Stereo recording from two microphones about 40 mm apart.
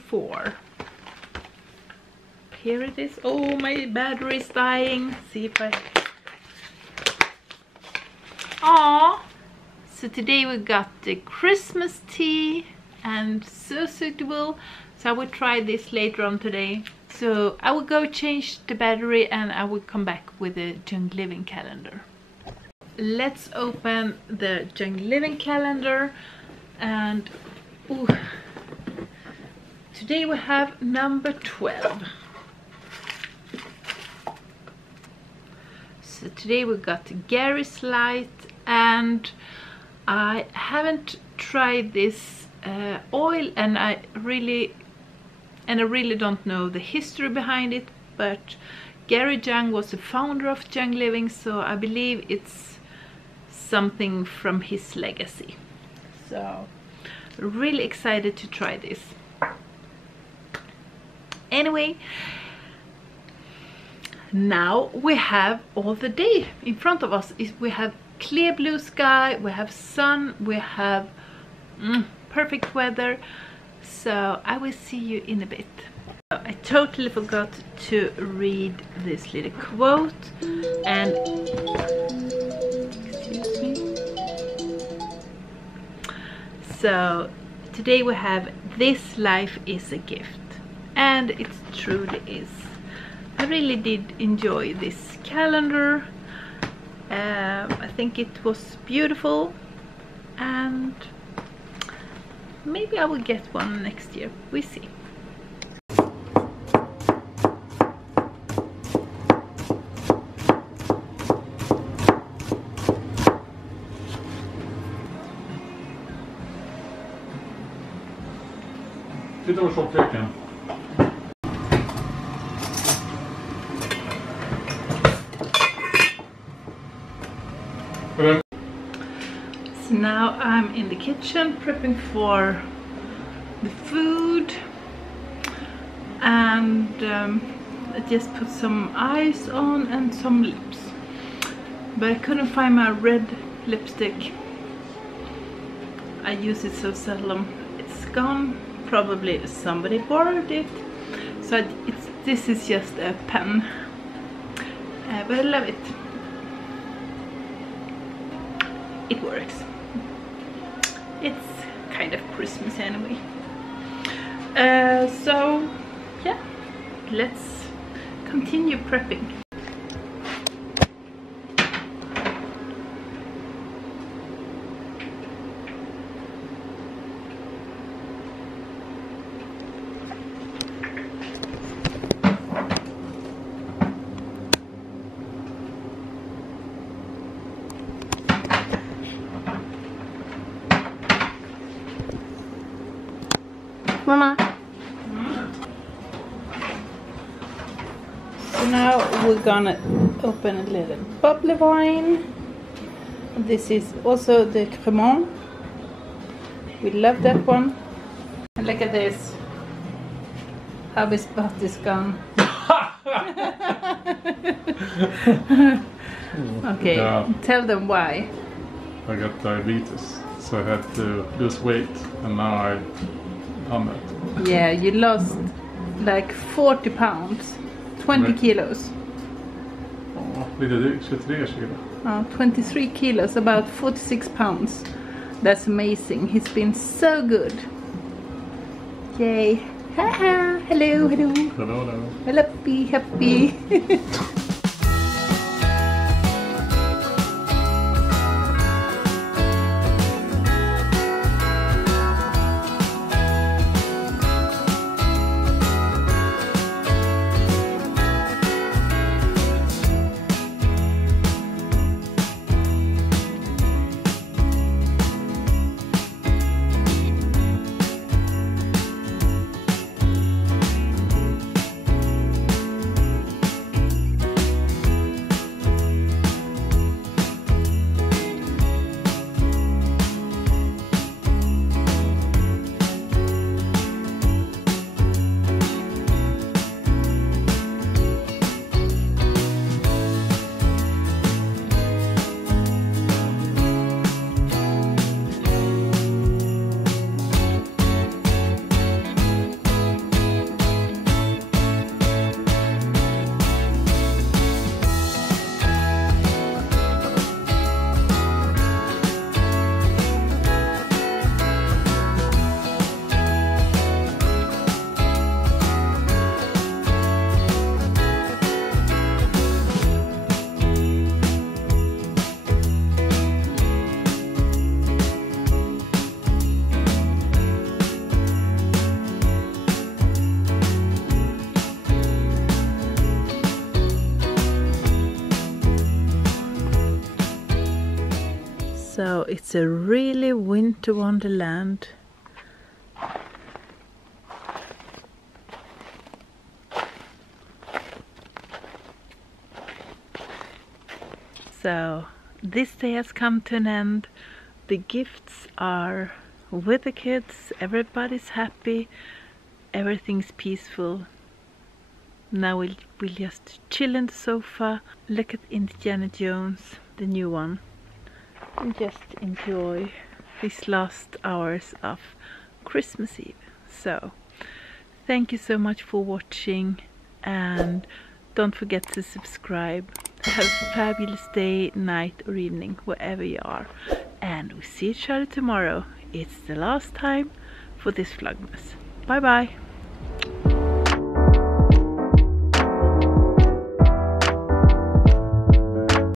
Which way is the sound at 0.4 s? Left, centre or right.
Centre.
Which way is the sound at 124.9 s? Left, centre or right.
Left.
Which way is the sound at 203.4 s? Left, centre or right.
Centre.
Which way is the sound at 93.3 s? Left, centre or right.
Centre.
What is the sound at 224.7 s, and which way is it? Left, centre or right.
A woman's voice, left.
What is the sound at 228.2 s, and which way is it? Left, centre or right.
A woman's voice, centre.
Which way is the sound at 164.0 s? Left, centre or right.
Centre.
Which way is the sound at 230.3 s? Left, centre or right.
Centre.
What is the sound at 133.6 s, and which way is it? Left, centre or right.
Music, centre.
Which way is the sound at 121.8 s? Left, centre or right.
Centre.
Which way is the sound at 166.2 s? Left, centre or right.
Centre.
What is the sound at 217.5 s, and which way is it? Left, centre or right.
A woman's voice, centre.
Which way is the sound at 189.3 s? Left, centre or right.
Centre.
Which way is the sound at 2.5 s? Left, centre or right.
Centre.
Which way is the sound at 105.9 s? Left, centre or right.
Centre.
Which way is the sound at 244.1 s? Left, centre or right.
Centre.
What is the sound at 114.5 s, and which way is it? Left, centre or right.
Music, centre.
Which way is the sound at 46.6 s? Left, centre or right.
Centre.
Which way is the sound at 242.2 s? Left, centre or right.
Centre.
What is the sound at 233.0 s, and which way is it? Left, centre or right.
A woman's voice, left.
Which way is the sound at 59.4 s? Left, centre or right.
Right.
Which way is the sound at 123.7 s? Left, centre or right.
Centre.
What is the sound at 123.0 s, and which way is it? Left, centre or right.
Vehicle, centre.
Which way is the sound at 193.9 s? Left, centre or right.
Centre.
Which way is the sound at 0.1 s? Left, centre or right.
Centre.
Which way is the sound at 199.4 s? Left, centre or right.
Centre.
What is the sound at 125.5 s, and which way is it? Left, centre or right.
Clink, centre.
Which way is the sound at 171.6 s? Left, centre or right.
Centre.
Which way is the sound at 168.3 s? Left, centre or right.
Centre.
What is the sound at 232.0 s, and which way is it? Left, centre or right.
A woman's voice, centre.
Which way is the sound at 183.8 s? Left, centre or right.
Centre.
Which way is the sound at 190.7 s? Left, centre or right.
Centre.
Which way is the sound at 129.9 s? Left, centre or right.
Centre.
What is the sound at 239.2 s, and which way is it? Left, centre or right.
A woman's voice, centre.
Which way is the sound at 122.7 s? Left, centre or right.
Centre.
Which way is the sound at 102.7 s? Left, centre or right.
Centre.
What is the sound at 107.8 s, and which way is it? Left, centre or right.
Chopping, centre.